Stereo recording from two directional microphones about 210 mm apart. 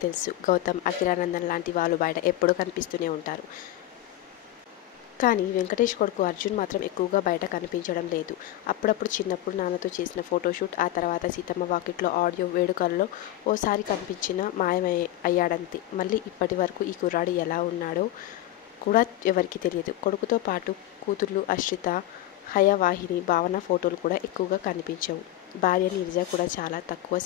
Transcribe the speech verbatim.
తెలుసు, గౌతమ్, అఖిలానందన్ లాంటి వాళ్ళు బయట ఎప్పుడూ కనిపిస్తూనే ఉంటారు. కానీ వెంకటేష్ కొడుకు అర్జున్ మాత్రం ఎక్కువగా బయట కనిపించడం లేదు. అప్పుడప్పుడు చిన్నప్పుడు నాన్నతో చేసిన ఫోటోషూట్, ఆ తర్వాత సీతమ్మ వాకిట్లో ఆడియో వేడుకల్లో ఓసారి కనిపించిన మాయమై అయ్యాడంతే. మళ్ళీ ఇప్పటి వరకు ఈ కుర్రాడు ఎలా ఉన్నాడో కూడా ఎవరికి తెలియదు. కొడుకుతో పాటు కూతుర్లు అశ్రిత, హయవాహిని, భావన ఫోటోలు కూడా ఎక్కువగా కనిపించవు. భార్య నీరజ కూడా చాలా తక్కువ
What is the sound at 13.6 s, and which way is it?
Speech, 40° left (ahead or behind).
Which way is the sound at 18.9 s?
40° left (ahead or behind).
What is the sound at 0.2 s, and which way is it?
Speech, 40° left (ahead or behind).